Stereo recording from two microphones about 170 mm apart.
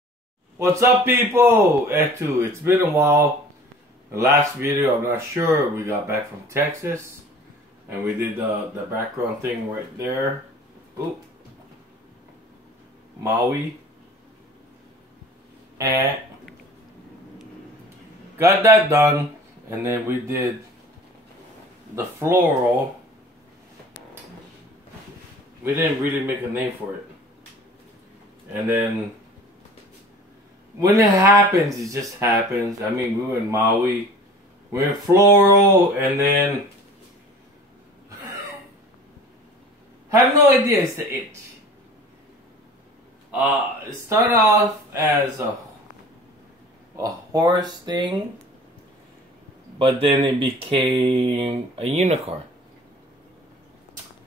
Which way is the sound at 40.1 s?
15° right (ahead or behind).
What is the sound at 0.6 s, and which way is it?
Speech, 15° right (ahead or behind).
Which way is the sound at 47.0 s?
20° right (ahead or behind).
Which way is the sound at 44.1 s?
15° right (ahead or behind).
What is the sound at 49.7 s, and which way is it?
Speech, 30° right (ahead or behind).